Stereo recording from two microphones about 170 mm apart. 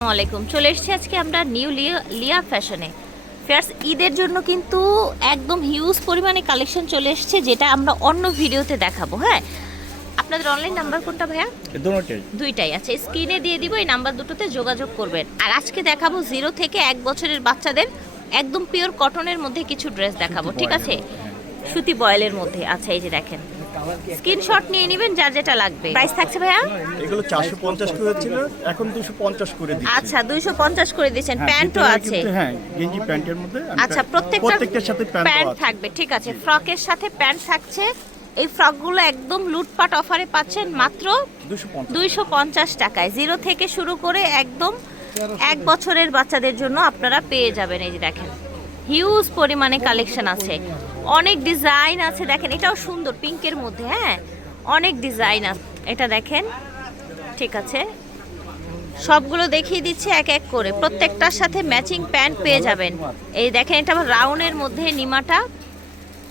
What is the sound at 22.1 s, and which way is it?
Speech, 10° right (ahead or behind).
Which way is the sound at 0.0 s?
10° right (ahead or behind).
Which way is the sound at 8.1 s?
Centre (ahead or behind).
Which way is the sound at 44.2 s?
15° right (ahead or behind).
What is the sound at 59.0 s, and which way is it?
A woman's voice, centre (ahead or behind).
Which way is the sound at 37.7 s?
20° right (ahead or behind).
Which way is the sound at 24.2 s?
10° right (ahead or behind).